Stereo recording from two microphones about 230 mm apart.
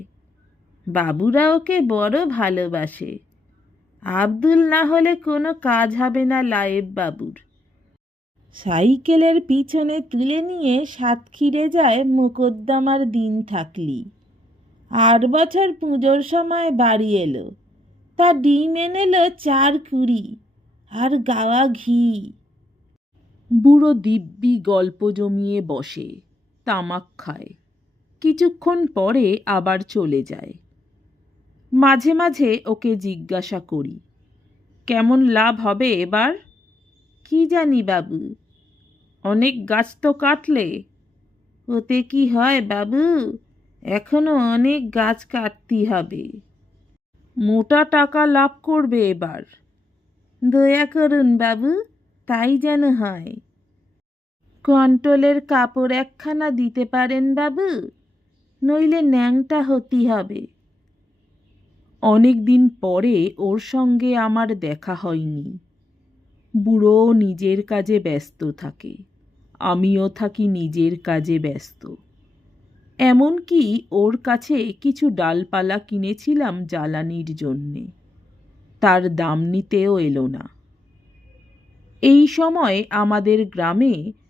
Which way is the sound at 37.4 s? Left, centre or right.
Centre.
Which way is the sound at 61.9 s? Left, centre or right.
Centre.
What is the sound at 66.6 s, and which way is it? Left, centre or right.
Speech, centre.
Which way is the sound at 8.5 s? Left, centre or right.
Right.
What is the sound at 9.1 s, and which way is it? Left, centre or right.
Speech, right.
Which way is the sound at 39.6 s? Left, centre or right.
Centre.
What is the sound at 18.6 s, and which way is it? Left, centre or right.
Speech, right.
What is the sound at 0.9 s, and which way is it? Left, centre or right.
A woman's voice, centre.